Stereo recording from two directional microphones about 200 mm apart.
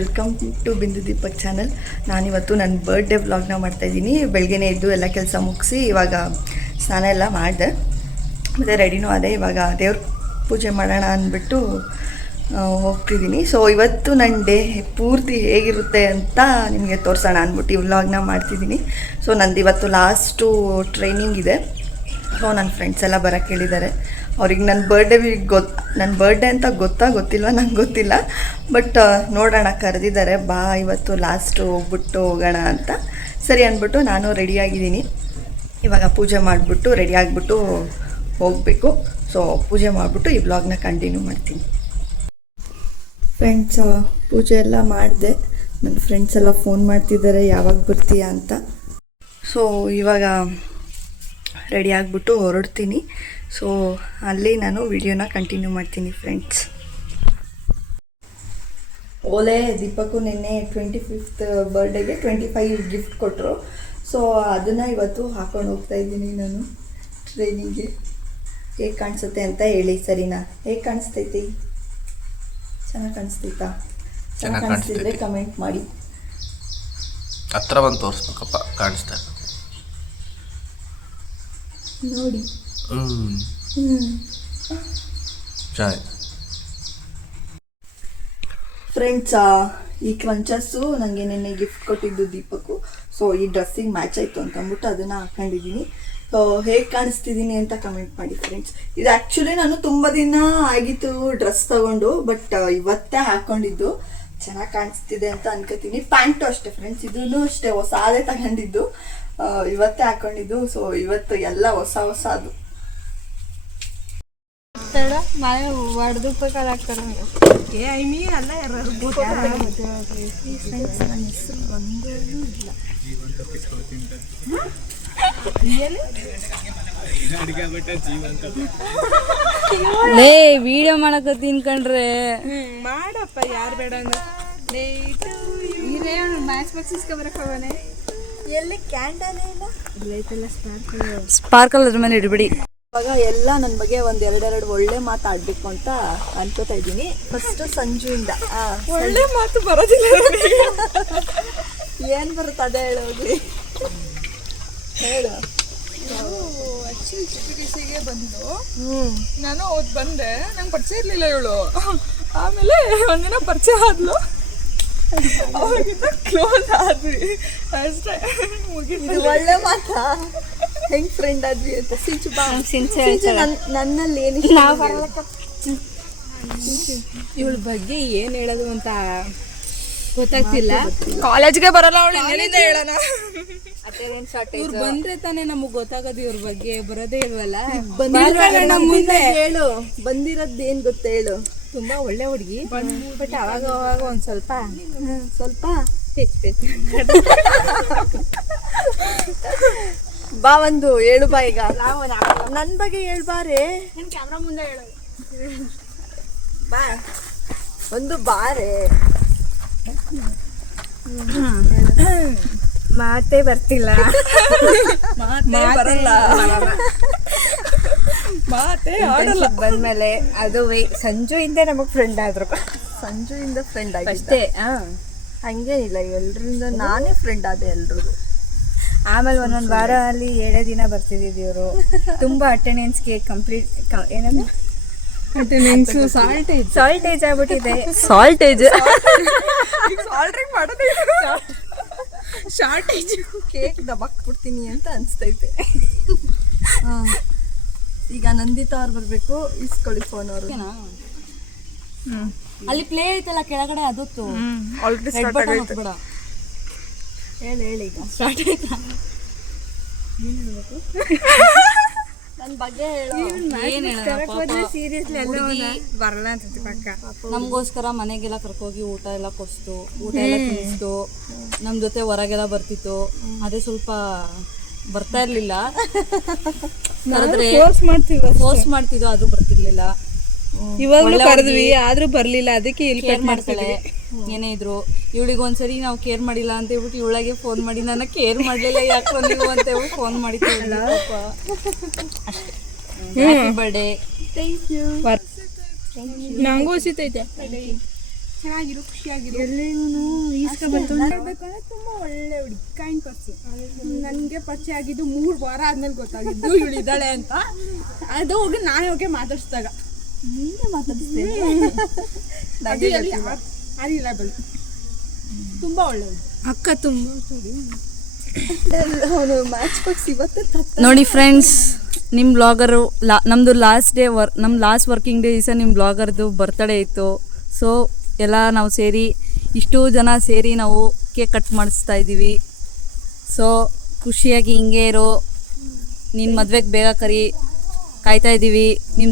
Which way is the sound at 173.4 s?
Centre (ahead or behind).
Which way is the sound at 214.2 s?
30° right (ahead or behind).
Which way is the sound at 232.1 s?
15° right (ahead or behind).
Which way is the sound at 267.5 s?
5° right (ahead or behind).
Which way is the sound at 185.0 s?
40° right (ahead or behind).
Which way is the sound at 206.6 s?
60° right (ahead or behind).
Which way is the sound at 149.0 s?
30° right (ahead or behind).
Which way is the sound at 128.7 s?
30° right (ahead or behind).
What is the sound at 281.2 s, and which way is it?
Speech, 35° right (ahead or behind).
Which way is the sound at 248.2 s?
Centre (ahead or behind).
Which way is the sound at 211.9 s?
25° right (ahead or behind).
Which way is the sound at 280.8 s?
50° right (ahead or behind).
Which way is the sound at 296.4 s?
50° right (ahead or behind).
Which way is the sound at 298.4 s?
35° right (ahead or behind).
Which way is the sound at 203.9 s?
30° left (ahead or behind).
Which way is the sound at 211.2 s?
15° right (ahead or behind).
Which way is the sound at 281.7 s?
50° right (ahead or behind).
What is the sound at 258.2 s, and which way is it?
Speech, 30° right (ahead or behind).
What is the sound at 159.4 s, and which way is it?
Speech, 15° right (ahead or behind).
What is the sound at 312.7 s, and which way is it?
Speech, 45° right (ahead or behind).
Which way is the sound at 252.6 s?
35° right (ahead or behind).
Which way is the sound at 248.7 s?
5° left (ahead or behind).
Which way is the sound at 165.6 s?
30° right (ahead or behind).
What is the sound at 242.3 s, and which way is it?
A woman's voice, 60° right (ahead or behind).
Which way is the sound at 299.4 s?
45° right (ahead or behind).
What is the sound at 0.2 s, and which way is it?
A woman's voice, 10° right (ahead or behind).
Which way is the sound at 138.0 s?
15° right (ahead or behind).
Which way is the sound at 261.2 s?
10° left (ahead or behind).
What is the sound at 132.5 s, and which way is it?
Speech, 55° right (ahead or behind).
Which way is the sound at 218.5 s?
30° right (ahead or behind).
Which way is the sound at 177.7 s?
35° right (ahead or behind).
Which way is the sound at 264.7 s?
50° right (ahead or behind).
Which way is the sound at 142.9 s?
25° right (ahead or behind).